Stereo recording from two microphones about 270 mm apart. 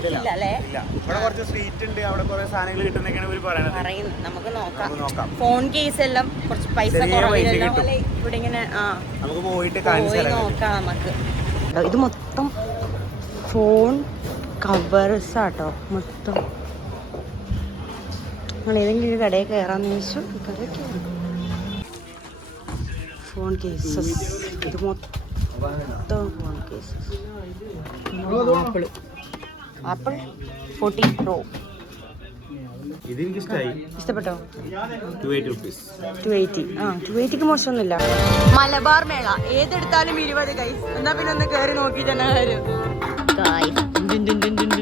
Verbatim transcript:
നമുക്ക് phone case എല്ലാം കുറച്ച് പൈസ കുറവിലെല്ലാം ഇവിടെ ഇങ്ങനെ പോയി നോക്കാം നമുക്ക്. ഇത് മൊത്തം ഫോൺ കവേഴ്സ് ആട്ടോ മൊത്തം. നിങ്ങൾ ഏതെങ്കിലും ഒരു കടയിൽ കയറാന്ന് ചോദിച്ചു. ഫോൺ കേസസ് ഇത് മൊത്തം phone cases. Apple apple fourteen pro ഇഷ്ടപ്പെട്ടോ? ടു എയ്റ്റി ആ ടു എയ്റ്റിക്ക് മോശമൊന്നുമില്ല. മലബാർ മേള ഏതെടുത്താലും ഇരുപത് ഗൈസ്. എന്നാ പിന്നെ ഒന്ന് കയറി നോക്കിയിട്ട് തന്നെ കാര്യം.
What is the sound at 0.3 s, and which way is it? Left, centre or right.
Speech, centre.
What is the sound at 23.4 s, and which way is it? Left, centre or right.
Speech, centre.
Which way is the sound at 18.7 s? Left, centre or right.
Centre.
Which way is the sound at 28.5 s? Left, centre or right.
Left.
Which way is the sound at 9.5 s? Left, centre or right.
Centre.